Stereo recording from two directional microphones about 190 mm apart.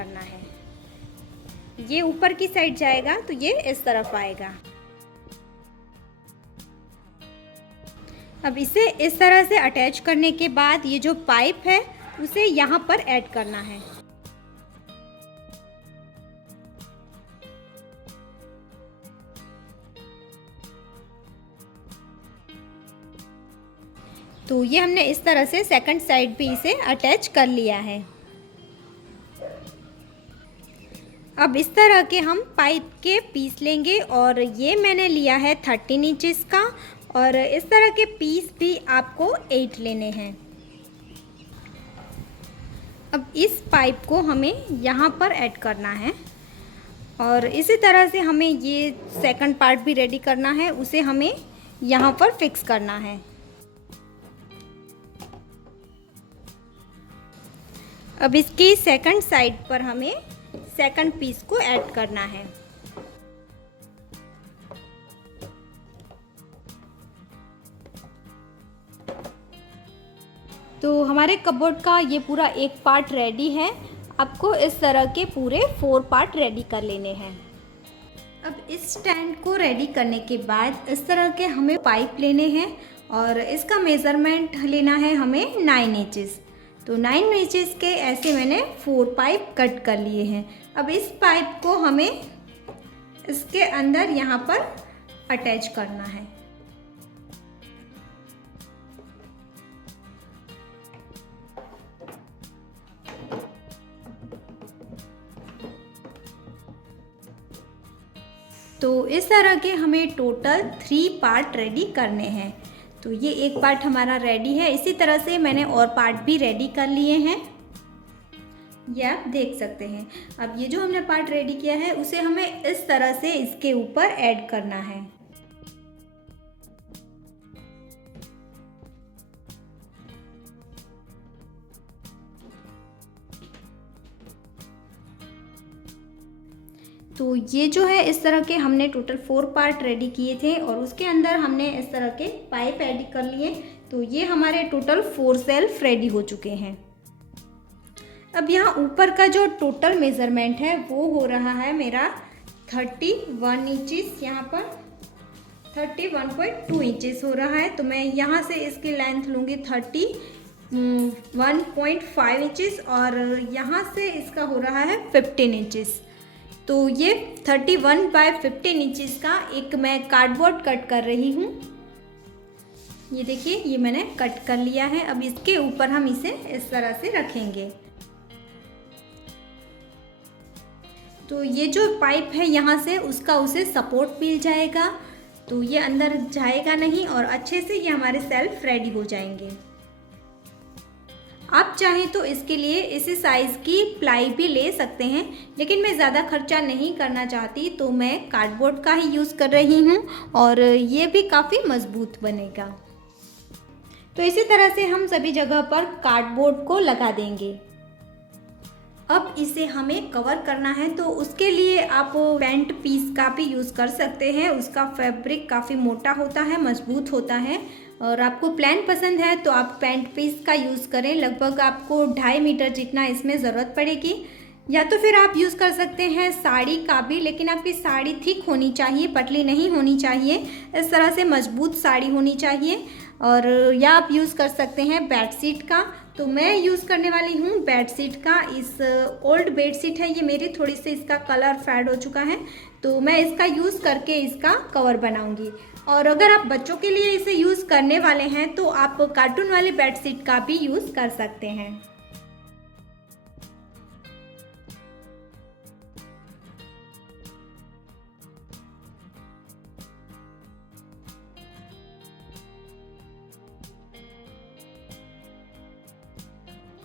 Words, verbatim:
करना है। ये ऊपर की साइड जाएगा तो ये इस तरफ आएगा। अब इसे इस तरह से अटैच करने के बाद ये जो पाइप है उसे यहाँ पर ऐड करना है। तो ये हमने इस तरह से सेकंड साइड भी इसे अटैच कर लिया है। अब इस तरह के हम पाइप के पीस लेंगे और ये मैंने लिया है थर्टीन इंचेस का और इस तरह के पीस भी आपको एट लेने हैं। अब इस पाइप को हमें यहाँ पर ऐड करना है और इसी तरह से हमें ये सेकंड पार्ट भी रेडी करना है, उसे हमें यहाँ पर फिक्स करना है। अब इसकी सेकंड साइड पर हमें सेकंड पीस को ऐड करना है। तो हमारे कपबोर्ड का ये पूरा एक पार्ट रेडी है। आपको इस तरह के पूरे फोर पार्ट रेडी कर लेने हैं। अब इस स्टैंड को रेडी करने के बाद इस तरह के हमें पाइप लेने हैं और इसका मेज़रमेंट लेना है हमें नाइन इंचेस। तो नाइन इंचेस के ऐसे मैंने फोर पाइप कट कर लिए हैं। अब इस पाइप को हमें इसके अंदर यहाँ पर अटैच करना है। तो इस तरह के हमें टोटल थ्री पार्ट रेडी करने हैं। तो ये एक पार्ट हमारा रेडी है। इसी तरह से मैंने और पार्ट भी रेडी कर लिए हैं, ये आप देख सकते हैं। अब ये जो हमने पार्ट रेडी किया है उसे हमें इस तरह से इसके ऊपर ऐड करना है। तो ये जो है इस तरह के हमने टोटल फोर पार्ट रेडी किए थे और उसके अंदर हमने इस तरह के पाइप ऐड कर लिए। तो ये हमारे टोटल फोर सेल्फ रेडी हो चुके हैं। अब यहाँ ऊपर का जो टोटल मेज़रमेंट है वो हो रहा है मेरा थर्टी वन इंचेस, यहाँ पर thirty one point two inches हो रहा है। तो मैं यहाँ से इसकी लेंथ लूँगी thirty one point five inches और यहाँ से इसका हो रहा है फिफ्टीन इंचेस। तो ये thirty one by fifteen inches का एक मैं कार्डबोर्ड कट कर रही हूँ। ये देखिए, ये मैंने कट कर लिया है। अब इसके ऊपर हम इसे इस तरह से रखेंगे। तो ये जो पाइप है यहाँ से उसका उसे सपोर्ट मिल जाएगा, तो ये अंदर जाएगा नहीं और अच्छे से ये हमारे सेल्फ रेडी हो जाएंगे। आप चाहें तो इसके लिए इसी साइज़ की प्लाई भी ले सकते हैं, लेकिन मैं ज़्यादा खर्चा नहीं करना चाहती तो मैं कार्डबोर्ड का ही यूज़ कर रही हूँ और ये भी काफ़ी मज़बूत बनेगा। तो इसी तरह से हम सभी जगह पर कार्डबोर्ड को लगा देंगे। अब इसे हमें कवर करना है, तो उसके लिए आप पेंट पीस का भी यूज़ कर सकते हैं। उसका फैब्रिक काफ़ी मोटा होता है, मजबूत होता है। और आपको प्लेन पसंद है तो आप पेंट पीस का यूज़ करें। लगभग आपको ढाई मीटर जितना इसमें ज़रूरत पड़ेगी। या तो फिर आप यूज़ कर सकते हैं साड़ी का भी, लेकिन आपकी साड़ी थिक होनी चाहिए, पतली नहीं होनी चाहिए। इस तरह से मजबूत साड़ी होनी चाहिए। और या आप यूज़ कर सकते हैं बेडशीट का। तो मैं यूज़ करने वाली हूँ बेडशीट का। इस ओल्ड बेडशीट है ये मेरी, थोड़ी सी इसका कलर फेड हो चुका है, तो मैं इसका यूज़ करके इसका कवर बनाऊंगी। और अगर आप बच्चों के लिए इसे यूज़ करने वाले हैं तो आप कार्टून वाली बेडशीट का भी यूज़ कर सकते हैं।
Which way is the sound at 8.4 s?
55° left (ahead or behind).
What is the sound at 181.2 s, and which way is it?
A woman's voice, 60° right (ahead or behind).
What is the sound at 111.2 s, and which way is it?
A woman's voice, 55° right (ahead or behind).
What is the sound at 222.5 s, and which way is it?
A woman's voice, 45° right (ahead or behind).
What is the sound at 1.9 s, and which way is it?
A woman's voice, 55° left (ahead or behind).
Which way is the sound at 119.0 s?
50° right (ahead or behind).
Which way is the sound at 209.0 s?
60° right (ahead or behind).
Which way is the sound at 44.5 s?
60° left (ahead or behind).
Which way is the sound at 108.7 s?
60° right (ahead or behind).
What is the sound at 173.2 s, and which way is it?
A woman's voice, 55° right (ahead or behind).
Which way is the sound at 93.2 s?
55° right (ahead or behind).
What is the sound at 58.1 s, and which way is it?
A woman's voice, 60° left (ahead or behind).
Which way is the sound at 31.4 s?
55° left (ahead or behind).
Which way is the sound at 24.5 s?
60° left (ahead or behind).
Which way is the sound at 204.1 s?
35° right (ahead or behind).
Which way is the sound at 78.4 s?
60° right (ahead or behind).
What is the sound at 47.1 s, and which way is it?
A woman's voice, 60° left (ahead or behind).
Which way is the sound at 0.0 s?
60° left (ahead or behind).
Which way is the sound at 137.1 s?
55° left (ahead or behind).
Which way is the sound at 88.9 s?
55° right (ahead or behind).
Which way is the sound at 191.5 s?
60° right (ahead or behind).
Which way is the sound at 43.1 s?
55° left (ahead or behind).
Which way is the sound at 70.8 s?
30° left (ahead or behind).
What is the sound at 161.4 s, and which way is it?
A woman's voice, 60° right (ahead or behind).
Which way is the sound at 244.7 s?
45° right (ahead or behind).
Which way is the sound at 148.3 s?
55° right (ahead or behind).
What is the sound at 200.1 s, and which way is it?
A woman's voice, 60° right (ahead or behind).